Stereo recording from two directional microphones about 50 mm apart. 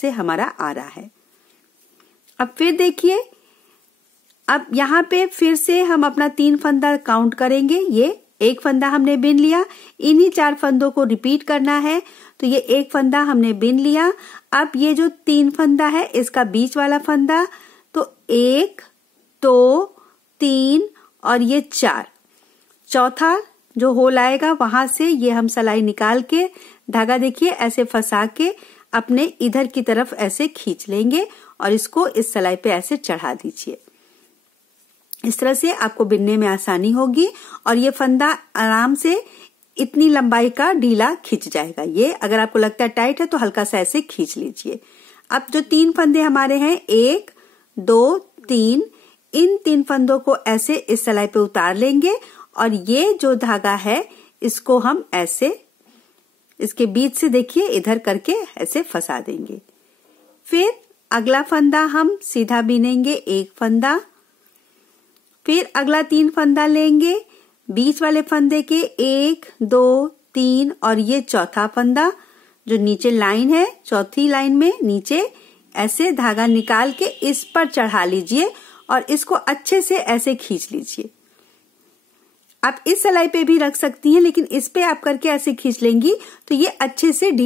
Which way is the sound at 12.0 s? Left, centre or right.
Left.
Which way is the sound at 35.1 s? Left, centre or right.
Left.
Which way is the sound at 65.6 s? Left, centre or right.
Left.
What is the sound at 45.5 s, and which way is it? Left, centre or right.
A woman's voice, left.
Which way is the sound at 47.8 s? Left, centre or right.
Left.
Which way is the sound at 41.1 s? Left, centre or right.
Left.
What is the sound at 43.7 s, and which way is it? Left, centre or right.
Speech, left.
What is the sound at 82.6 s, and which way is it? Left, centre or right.
A woman's voice, left.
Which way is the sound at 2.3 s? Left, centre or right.
Left.